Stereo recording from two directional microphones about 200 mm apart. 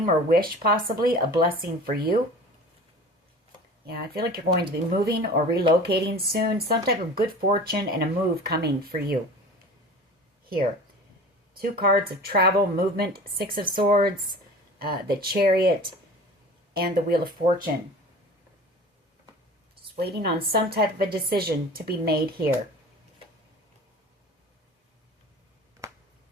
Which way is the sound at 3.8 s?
50° right (ahead or behind).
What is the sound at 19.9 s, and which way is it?
A woman's voice, 50° right (ahead or behind).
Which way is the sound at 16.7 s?
50° right (ahead or behind).